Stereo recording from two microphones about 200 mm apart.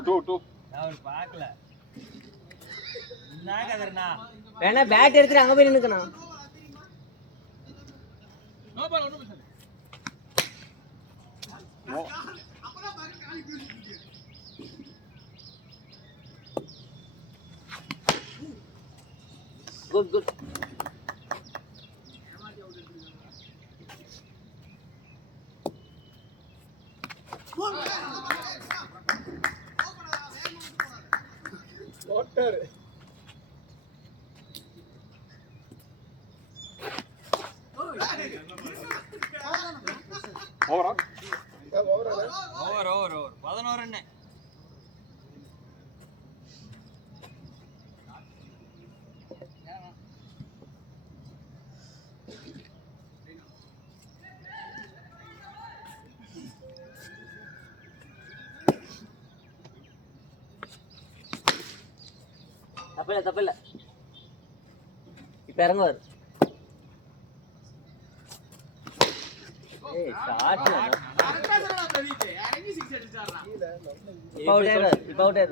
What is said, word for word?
Two two நான் பார்க்கல என்ன கதறனா வேணா பேட் எடுத்து அங்க போய் நின்னுக்கணும் நோ பால் ஒண்ணு பேசல நோ அப்பலாம் பாரு காலி பிடிச்சிட்டு good good Water. Over. Over. Over. Over. Over. பதினொன்று ரன். தப்பில்ல தப்பில்ல இப்ப இறங்குவார் ஏய் ஷாட் இப்ப அவுட் ஆயிரு இப்ப அவுட் ஆயிரு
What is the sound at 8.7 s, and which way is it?
A man's voice, 55° right (ahead or behind).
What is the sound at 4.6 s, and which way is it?
A man's voice, 50° left (ahead or behind).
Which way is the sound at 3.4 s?
50° right (ahead or behind).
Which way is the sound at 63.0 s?
30° left (ahead or behind).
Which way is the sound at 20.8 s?
50° right (ahead or behind).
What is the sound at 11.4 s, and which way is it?
Vehicle, centre (ahead or behind).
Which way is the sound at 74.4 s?
50° left (ahead or behind).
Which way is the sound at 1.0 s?
55° right (ahead or behind).